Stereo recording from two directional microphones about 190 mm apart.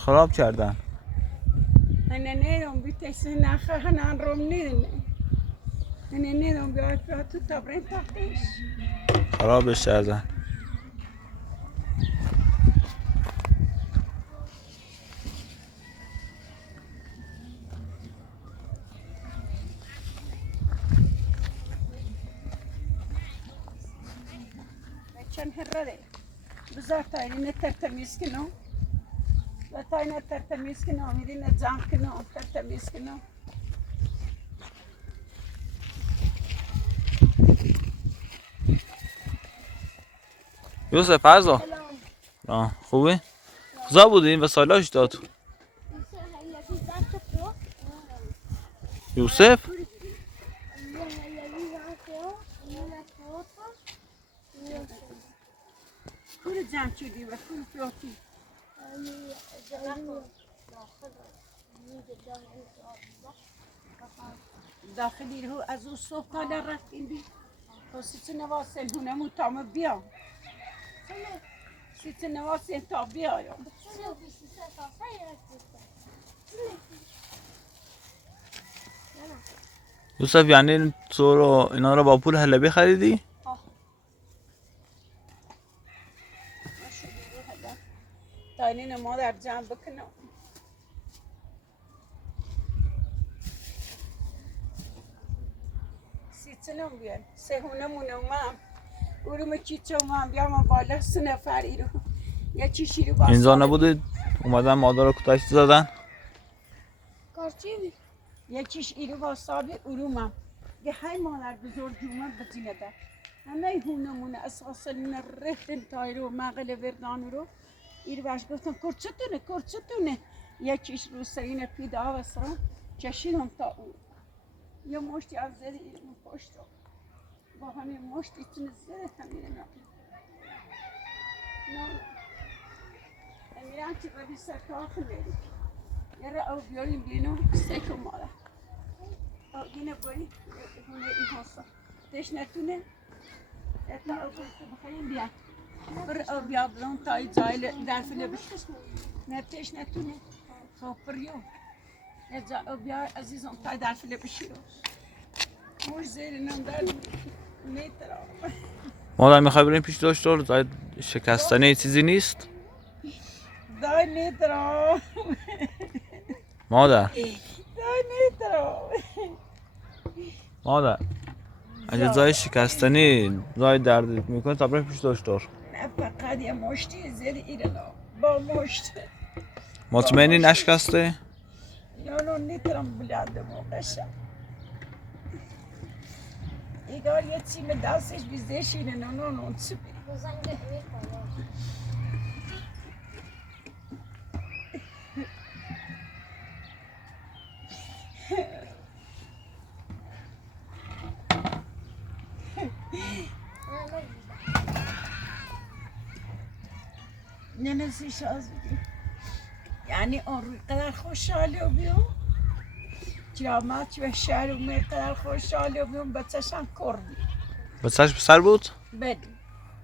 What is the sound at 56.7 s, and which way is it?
Speech, 5° right (ahead or behind).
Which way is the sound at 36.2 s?
40° right (ahead or behind).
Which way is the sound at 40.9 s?
10° right (ahead or behind).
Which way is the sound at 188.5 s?
10° left (ahead or behind).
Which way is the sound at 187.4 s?
10° right (ahead or behind).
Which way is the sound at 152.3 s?
Centre (ahead or behind).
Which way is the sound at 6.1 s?
50° left (ahead or behind).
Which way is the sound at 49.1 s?
5° right (ahead or behind).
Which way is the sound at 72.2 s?
5° right (ahead or behind).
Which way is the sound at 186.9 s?
10° left (ahead or behind).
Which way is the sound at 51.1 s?
5° left (ahead or behind).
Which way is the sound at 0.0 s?
15° right (ahead or behind).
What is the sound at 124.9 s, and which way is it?
Speech, 10° right (ahead or behind).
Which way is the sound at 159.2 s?
5° right (ahead or behind).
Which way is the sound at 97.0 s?
10° left (ahead or behind).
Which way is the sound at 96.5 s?
10° left (ahead or behind).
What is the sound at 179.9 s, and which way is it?
A woman's voice, centre (ahead or behind).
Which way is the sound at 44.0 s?
5° right (ahead or behind).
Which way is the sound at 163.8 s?
Centre (ahead or behind).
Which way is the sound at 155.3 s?
Centre (ahead or behind).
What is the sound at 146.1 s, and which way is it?
A man's voice, 5° left (ahead or behind).